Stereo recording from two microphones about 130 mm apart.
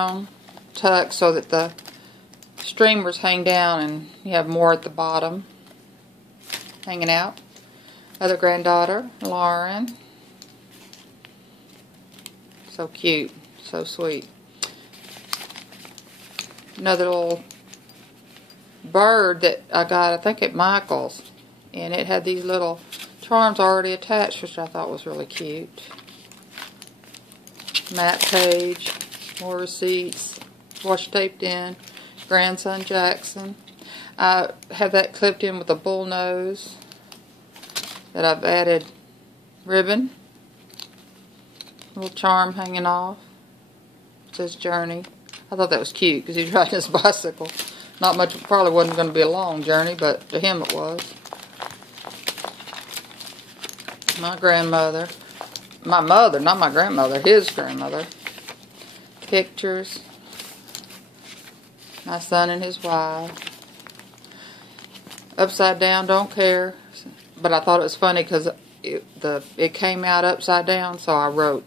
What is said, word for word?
tuck so that the streamers hang down and you have more at the bottom hanging out. Other granddaughter, Lauren. So cute, so sweet. Another little bird that I got, I think at Michael's, and it had these little charms already attached, which I thought was really cute. Matte page, more receipts, washi taped in. Grandson Jackson. I have that clipped in with a bull nose that I've added ribbon. Little charm hanging off. It says Journey. I thought that was cute because he's riding his bicycle. Not much, probably wasn't going to be a long journey, but to him it was. My grandmother. My mother, not my grandmother, his grandmother. Pictures. My son and his wife. Upside down, don't care. But I thought it was funny because it, the, it came out upside down, so I wrote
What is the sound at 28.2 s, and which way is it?
Speech, 15° right (ahead or behind).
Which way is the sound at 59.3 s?
40° right (ahead or behind).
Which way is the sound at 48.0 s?
35° right (ahead or behind).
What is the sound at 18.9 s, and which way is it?
A woman's voice, 35° right (ahead or behind).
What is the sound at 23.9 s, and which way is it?
Speech, 35° right (ahead or behind).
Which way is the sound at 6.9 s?
35° right (ahead or behind).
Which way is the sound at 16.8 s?
35° right (ahead or behind).